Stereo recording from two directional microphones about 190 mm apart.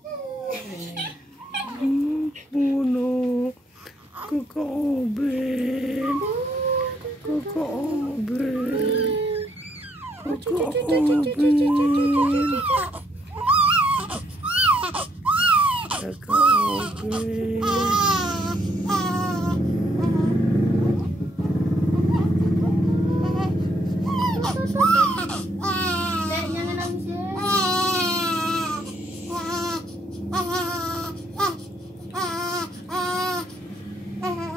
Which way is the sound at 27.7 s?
5° left (ahead or behind).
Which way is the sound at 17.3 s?
5° right (ahead or behind).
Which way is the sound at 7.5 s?
Centre (ahead or behind).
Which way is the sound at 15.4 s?
5° right (ahead or behind).